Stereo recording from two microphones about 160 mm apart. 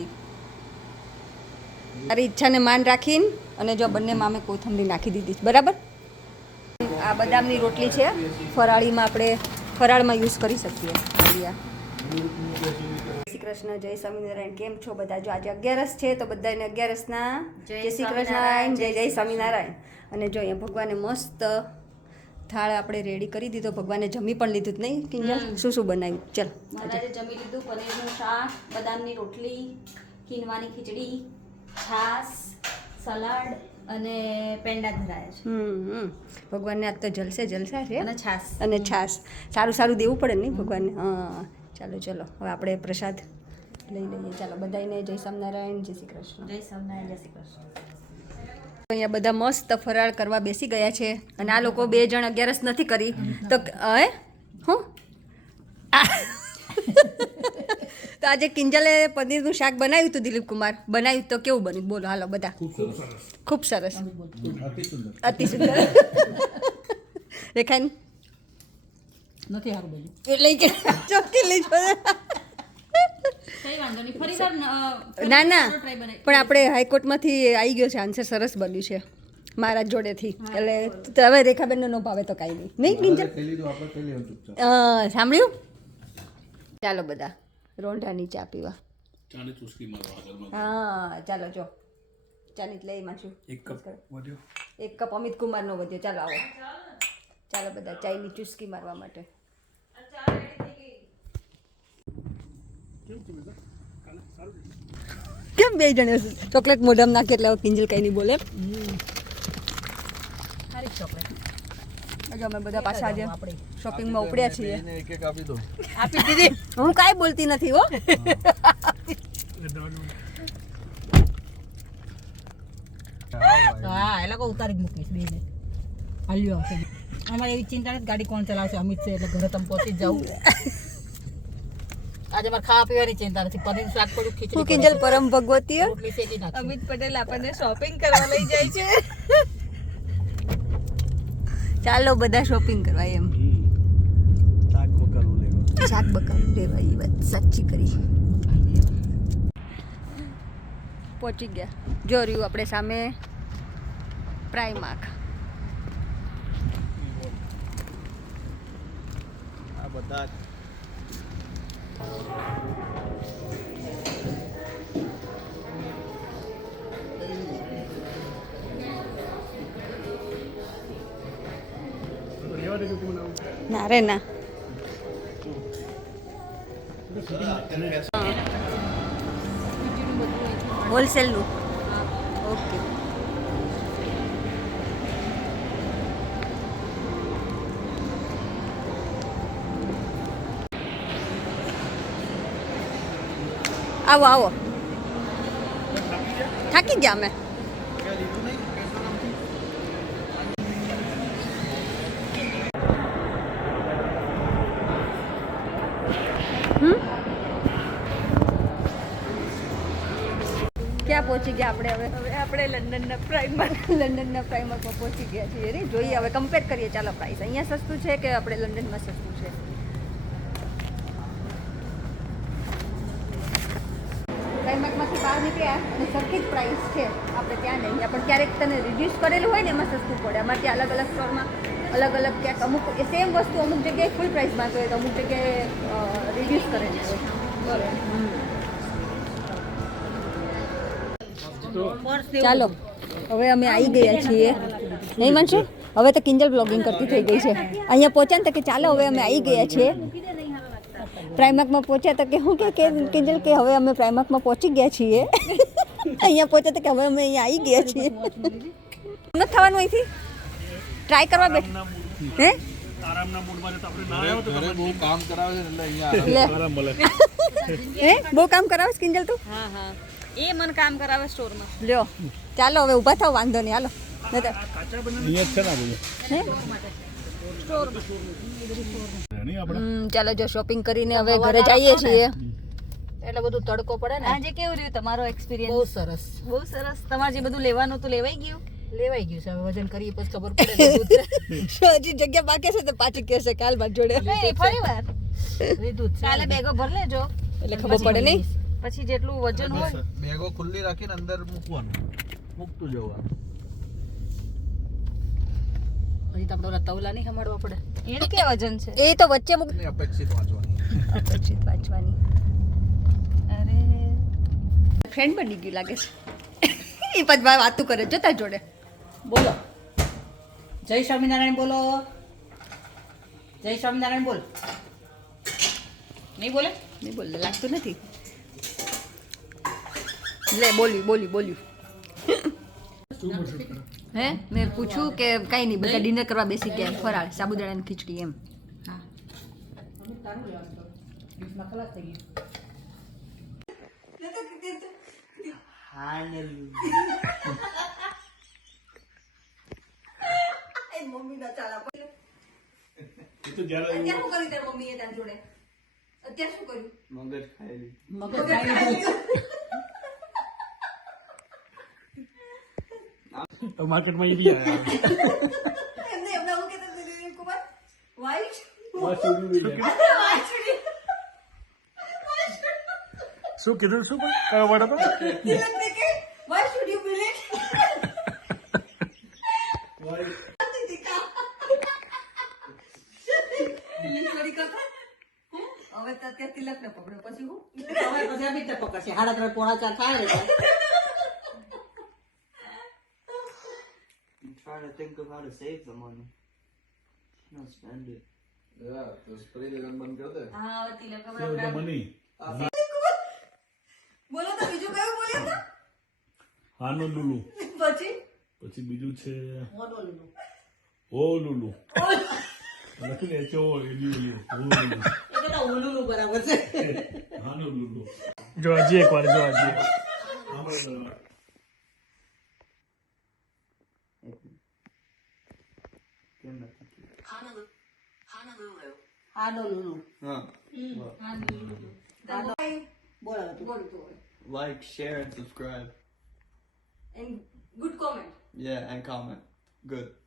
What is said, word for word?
તારી ઈચ્છાને માન રાખીને અને જો બંનેમાં અમે કોથમરી નાખી દીધી છે, બરાબર. આ બદામની રોટલી છે, ફરાળીમાં આપણે ફરાળમાં યુઝ કરી શકીએ. જય શ્રી કૃષ્ણ, જય સ્વામિનારાયણ. કેમ છો બધા? જો આજે અગિયારસ છે તો બધાને અગિયારસના જય શ્રી કૃષ્ણ, જય જય સ્વામિનારાયણ. અને જો અહીંયા ભગવાને મસ્ત થાળ આપણે રેડી કરી દીધો. ભગવાને જમી પણ લીધું જ નહીં કિંજલ? શું શું બનાવ્યું? ચલ. આજે જમી લીધું પનીરનું શાક, બદામની રોટલી, કિનવાની ખીચડી, છાશ, સલાડ અને પેંડા ધરાયા છે. હમ ભગવાનને આજ તો જલસે જલસા છે. અને છાશ અને છાશ સારું સારું દેવું પડે નહીં ભગવાનને? હા ચાલો ચલો હવે આપણે પ્રસાદ લઈ લઈએ. ચાલો બધાને જય સ્વામિનારાયણ, જય શ્રી કૃષ્ણ. જય સ્વામિનારાયણ, જય શ્રી કૃષ્ણ. અહીંયા બધા મસ્ત ફરાળ કરવા બેસી ગયા છે અને આ લોકો બે જણ અગિયારસ નથી કરી તો હે હું તો આજે કિંજલે પનીરનું શાક બનાવ્યું હતું. દિલીપ કુમાર બનાવ્યું તો કેવું બન્યું? બોલો હાલો બધા. ખૂબ સરસ, અતિ સુંદર. રેખાન નથી સારું બન્યું એટલે કે ચોખ્ખી લઈ ના ના પણ આપણે હાઈકોર્ટમાંથી આવી ગયો છે આન્સર, સરસ બન્યું છે મારા જોડેથી. એટલે હવે રેખાબેનનો નો ભાવે તો કાંઈ નહીં નહીં કિંજલ? સાંભળ્યું? ચાલો બધા રોંઢાની ચા પીવા. હા ચાલો જો ચાની જ લઈ માશું. એક કપ વધ્યો, એક કપ અમિત કુમારનો વધ્યો. ચાલો આવો, ચાલો બધા ચાયની ચુસ્કી મારવા માટે. કેમ બે જણે ચોકલેટ મોઢામાં નાખે એટલે કિંજલ કઈ નહીં બોલે. સારી ચોકલેટ. અમે બધા પાછા આજે શોપિંગમાં ઉપડ્યા છીએ. આપી દીધી. હું કાંઈ બોલતી નથી હો. હા એ લોકો ઉતારી જ મૂકીશ બે ને હાલ્યો આવશે. અમારે એવી ચિંતા નથી ગાડી કોણ ચલાવશે, અમિત છે એટલે ઘરે તમે પહોંચી જ જાવ. આજે મારે ખાવા પીવાની ચિંતા નથી. પનીર શાક પડ્યું, ખીચડી. કિંજલ પરમ ભગવતી અમિત પટેલ આપણને શોપિંગ કરવા લઈ જાય છે. ચાલો બધા શોપિંગ કરવા. એમ શાક બકાલું લેવા, શાક બકાલું લેવા. એ વાત સાચી કરી. પહોંચી ગયા. જો રહ્યું આપણે સામે પ્રાઇમાર્ક. આ બધા ના રે ના. હોલસેલનું ઓકે. આવો આવો. થાકી ગયા અમે. ક્યાં પહોંચી ગયા આપણે? હવે હવે આપણે લંડનના પ્રાઇમમાં લંડનના પ્રાઇમમાં પહોંચી ગયા છીએ. રે જોઈએ હવે કમ્પેર કરીએ. ચાલો પ્રાઇસ અહીંયા સસ્તું છે કે આપણે લંડનમાં સસ્તું છે? ક્લાઇમેક્સમાંથી બહાર નીકળ્યા અને સરખી જ પ્રાઇસ છે, આપણે ત્યાં નહીં પણ ક્યારેક તને રિડ્યુસ કરેલું હોય ને એમાં સસ્તું પડે. અમારે ત્યાં અલગ અલગ સ્ટોરમાં અલગ અલગ ક્યાંક અમુક એ સેમ વસ્તુ અમુક જગ્યાએ ફૂલ પ્રાઇસમાં હોય તો અમુક જગ્યાએ રિડ્યુસ કરેલી હોય. ચાલો હવે અમે આવી ગયા છીએ નહીં માનશું. હવે તો કિંજલ બ્લોગિંગ કરતી થઈ ગઈ છે. અહીંયા પહોંચ્યા ને તો કે ચાલો હવે અમે આવી ગયા છીએ પ્રાઇમાર્કમાં. પહોંચ્યા તો કે હું કે કિંજલ કે હવે અમે પ્રાઇમાર્કમાં પહોંચી ગયા છીએ. અહીંયા પહોંચ્યા તો કે હવે અમે અહીંયા આવી ગયા છીએ. નથી થવાનું અહીંથી ટ્રાય કરવા બેઠ હે આરામના મૂડમાં તો આપણે ના આવ્યો તો ઘરે બહુ કામ કરાવે છે એટલે અહીંયા આરામ મળે. હે બહુ કામ કરાવે છે કિંજલ તું? હા હા એ મન કામ કરાવે સ્ટોરમાં. લ્યો ચાલો હવે ઊભા થાવ, વાંધો નહીં હાલો. કાચા બનાવી છે ના બોલો હે સ્ટોરમાં. ચાલો જો શોપિંગ કરીને હવે ઘરે જઈએ છીએ. એટલે બધું તડકો પડે ને. આજે કેવું રહ્યું તમારો એક્સપિરિયન્સ? બહુ સરસ બહુ સરસ. તમારે જે બધું લેવાનું તો લેવાઈ ગયું? લેવાઈ ગયું છે. હવે વજન કરીએ પછી ખબર પડે. હજી જગ્યા બાકી છે તો પાછી કહેશે કાલ બાદ જોડે ફરી વાર લીધું છે. કાલે બેગો ભર લેજો એટલે ખબર પડે નહીં. પછી જેટલું વજન હોય બેગો ખુલ્લી રાખીને અંદર મૂકવાનું, મૂકતું જવાનું. હજી તો આપણે તવલા નહીં ખમાડવા પડે. એને કે વજન છે એ તો વચ્ચે મૂક. અપેક્ષિત વાંચવાની અપેક્ષિત વાંચવાની. અરે ફ્રેન્ડ બની ગયું લાગે છે. એ પછી ભાઈ વાતું કરે જતા જોડે. બોલો જય સ્વામિનારાયણ બોલો. જય સ્વામિનારાયણ બોલ. નહીં બોલે? નહીં બોલે લાગતું નથી. લે બોલ્યું બોલ્યું બોલ્યું. હે મેં પૂછ્યું કે કાંઈ નહીં બધા ડિનર કરવા બેસી ગયા ફરાળ સાબુદાણાની ખીચડી એમ. હા મમ્મી ના ચાલા અત્યારે શું કર્યું તાર મમ્મીએ તાર જોડે? અત્યારે શું કર્યું? મગજ ખાયેલી. મગજ ખાયેલી. તો માર્કેટમાં ઈ ગયા એમને એમને હું કહેતા હતા કુમાર વાઈટ શું કીધું? શું કયો વર્ડ હતો? Why should you believe? હવે તો અત્યારે તિલક ને પકડ્યો પછી હું હવે પછી આ બીતે પકડશે. સાડા ત્રણ પોણા ચાર થાય ને trying to think of how to save the money. No, spend it. Yeah, to spray the gun બંધ કર દે. હા, તિલક હવે save the money. બોલો તો બીજું કયું બોલ્યા હતા? હાનો લુલુ. પછી પછી બીજું છે હોનો લુલુ. ઓ લુલુ. લખી લે ચો લુલુ. ઓ લુલુ. એ તો ઓ લુલુ બરાબર છે. હાનો લુલુ. જો હજી એક વાર જો હજી. આમાં Honolulu. Honolulu. Huh. Mm. Honolulu. Bola tu. Bola tu. Like, share, and subscribe. And good comment. Yeah, and comment. Good.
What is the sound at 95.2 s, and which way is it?
A woman's voice, 40° right (ahead or behind).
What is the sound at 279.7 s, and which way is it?
Speech, 15° left (ahead or behind).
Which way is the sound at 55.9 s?
10° right (ahead or behind).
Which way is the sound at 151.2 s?
10° left (ahead or behind).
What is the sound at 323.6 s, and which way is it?
A woman's voice, 15° left (ahead or behind).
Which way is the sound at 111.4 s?
65° right (ahead or behind).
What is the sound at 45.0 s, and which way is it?
Speech, 35° left (ahead or behind).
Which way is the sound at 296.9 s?
15° left (ahead or behind).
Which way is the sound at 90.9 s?
15° right (ahead or behind).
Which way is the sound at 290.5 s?
50° left (ahead or behind).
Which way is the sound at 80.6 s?
15° right (ahead or behind).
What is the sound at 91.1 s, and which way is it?
Speech, 30° right (ahead or behind).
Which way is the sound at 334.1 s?
Centre (ahead or behind).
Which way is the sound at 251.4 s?
50° left (ahead or behind).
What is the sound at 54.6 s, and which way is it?
Speech, 10° right (ahead or behind).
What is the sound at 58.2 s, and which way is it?
A woman's voice, 5° right (ahead or behind).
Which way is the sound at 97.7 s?
20° right (ahead or behind).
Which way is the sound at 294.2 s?
5° left (ahead or behind).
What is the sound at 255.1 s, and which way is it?
Speech, 35° left (ahead or behind).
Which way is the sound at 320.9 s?
20° left (ahead or behind).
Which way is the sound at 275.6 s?
45° right (ahead or behind).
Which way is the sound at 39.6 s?
10° left (ahead or behind).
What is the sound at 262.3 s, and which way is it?
Speech, 15° left (ahead or behind).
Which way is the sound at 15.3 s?
10° left (ahead or behind).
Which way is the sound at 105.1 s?
5° left (ahead or behind).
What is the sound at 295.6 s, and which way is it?
Speech, 55° left (ahead or behind).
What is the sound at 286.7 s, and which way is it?
A woman's voice, 10° left (ahead or behind).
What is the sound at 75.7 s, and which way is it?
A woman's voice, 50° left (ahead or behind).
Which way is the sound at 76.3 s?
5° left (ahead or behind).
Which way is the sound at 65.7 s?
15° left (ahead or behind).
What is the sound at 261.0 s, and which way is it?
A woman's voice, centre (ahead or behind).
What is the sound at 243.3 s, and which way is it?
A woman's voice, 65° left (ahead or behind).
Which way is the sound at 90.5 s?
40° right (ahead or behind).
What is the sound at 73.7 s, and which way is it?
A woman's voice, 40° left (ahead or behind).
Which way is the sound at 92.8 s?
25° right (ahead or behind).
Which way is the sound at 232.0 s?
5° left (ahead or behind).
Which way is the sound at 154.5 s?
10° left (ahead or behind).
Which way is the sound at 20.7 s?
Centre (ahead or behind).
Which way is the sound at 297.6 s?
40° left (ahead or behind).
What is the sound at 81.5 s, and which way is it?
A woman's voice, 25° left (ahead or behind).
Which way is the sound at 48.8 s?
5° left (ahead or behind).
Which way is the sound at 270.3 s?
90° left.